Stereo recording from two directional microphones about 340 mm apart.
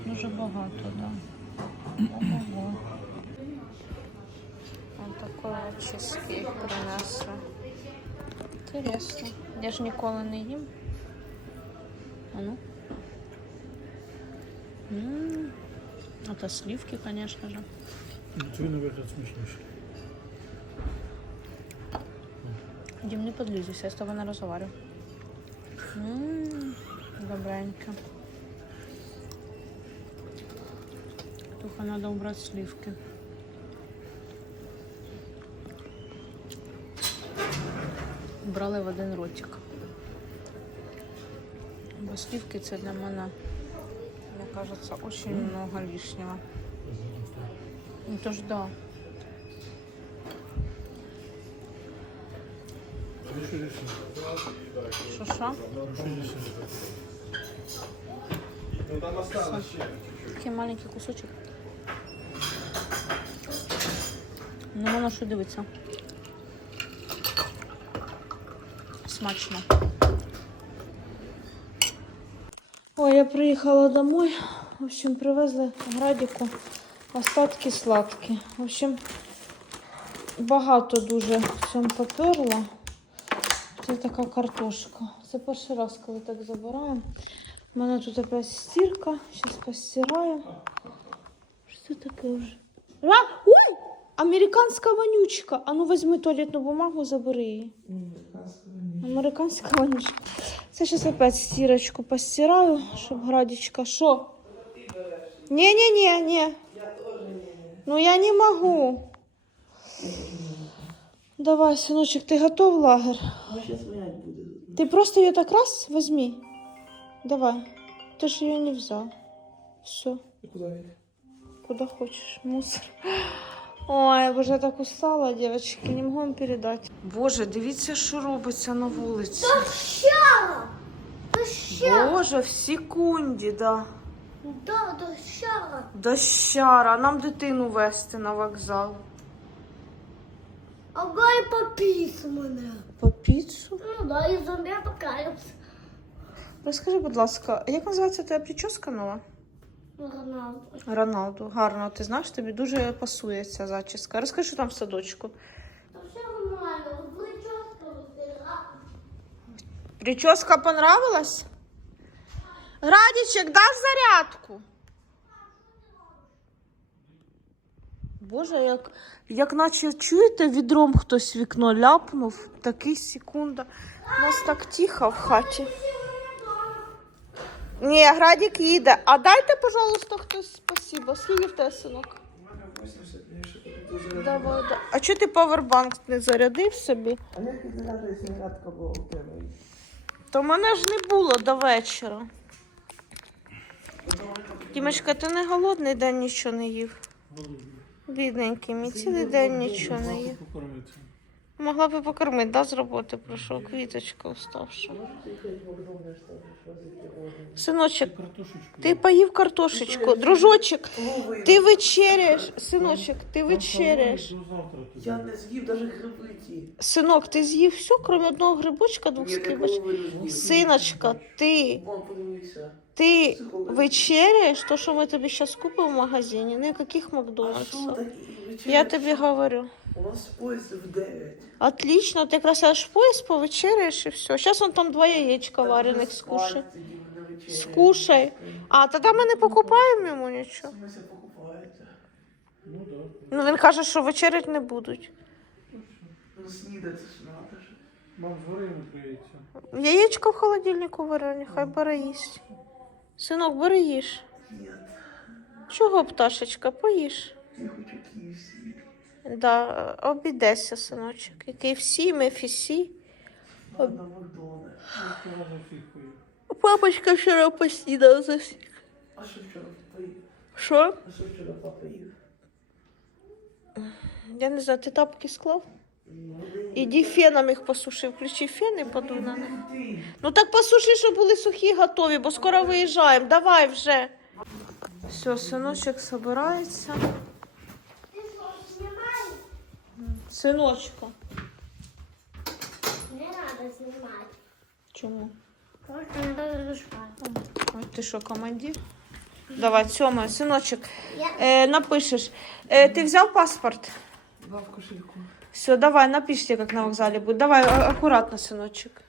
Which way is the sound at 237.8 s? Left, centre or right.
Left.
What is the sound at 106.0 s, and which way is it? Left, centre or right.
A woman's voice, centre.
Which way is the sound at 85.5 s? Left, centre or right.
Centre.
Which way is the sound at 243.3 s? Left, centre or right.
Centre.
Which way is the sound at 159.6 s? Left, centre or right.
Centre.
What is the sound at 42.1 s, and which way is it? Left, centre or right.
A woman's voice, centre.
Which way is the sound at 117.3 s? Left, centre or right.
Centre.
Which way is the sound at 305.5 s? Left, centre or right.
Centre.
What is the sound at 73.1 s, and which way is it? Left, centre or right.
A woman's voice, centre.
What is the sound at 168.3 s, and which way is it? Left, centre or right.
A woman's voice, right.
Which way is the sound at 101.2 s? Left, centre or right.
Left.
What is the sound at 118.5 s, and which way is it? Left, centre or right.
Speech, centre.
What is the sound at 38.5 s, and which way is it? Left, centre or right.
A woman's voice, centre.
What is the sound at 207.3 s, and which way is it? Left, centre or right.
Speech, centre.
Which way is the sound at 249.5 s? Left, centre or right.
Centre.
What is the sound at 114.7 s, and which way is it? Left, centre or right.
A woman's voice, centre.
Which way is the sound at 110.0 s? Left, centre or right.
Centre.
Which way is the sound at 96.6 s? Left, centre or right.
Left.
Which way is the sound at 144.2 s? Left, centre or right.
Centre.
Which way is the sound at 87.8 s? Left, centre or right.
Centre.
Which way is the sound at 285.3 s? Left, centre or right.
Centre.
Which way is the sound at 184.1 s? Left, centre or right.
Centre.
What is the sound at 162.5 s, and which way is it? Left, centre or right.
A woman's voice, centre.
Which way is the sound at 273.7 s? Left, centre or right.
Centre.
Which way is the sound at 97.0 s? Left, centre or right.
Centre.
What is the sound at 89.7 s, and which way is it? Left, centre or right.
Speech, centre.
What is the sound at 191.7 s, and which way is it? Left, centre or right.
A woman's voice, centre.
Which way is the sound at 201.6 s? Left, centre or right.
Centre.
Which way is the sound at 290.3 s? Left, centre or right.
Centre.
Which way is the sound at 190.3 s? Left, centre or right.
Centre.